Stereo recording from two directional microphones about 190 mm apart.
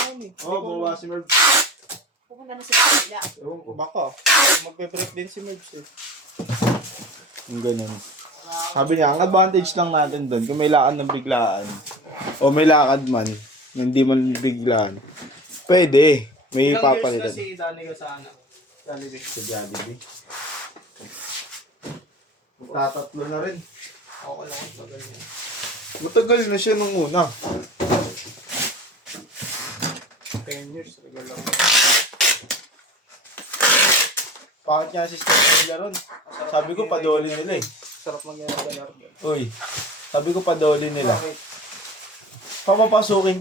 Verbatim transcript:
Oo, oh, bawa si Merv. Pupunta na sila sa kabila. Ewan ko. Baka. Magpe-prep din si Merv eh. Yung ganun. Sabi niya, ang advantage lang natin doon, kung may lakad ng biglaan, o may lakad man, hindi man biglaan, pwede. May papalitan. Ilang years na si Danny ka sana? Jollibee. Sa Jollibee. Tatatlo na rin. Ako lang ang tagal niya. Matagal na siya nung una. ten years, tagal lang. Bakit niya assistant nila ron? Sabi ko, padoli nila eh. Sarap mag-galar. Uy, sabi ko padoli nila. Papapasukin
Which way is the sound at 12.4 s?
25° left (ahead or behind).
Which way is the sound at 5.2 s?
40° right (ahead or behind).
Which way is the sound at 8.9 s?
40° right (ahead or behind).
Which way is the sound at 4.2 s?
5° right (ahead or behind).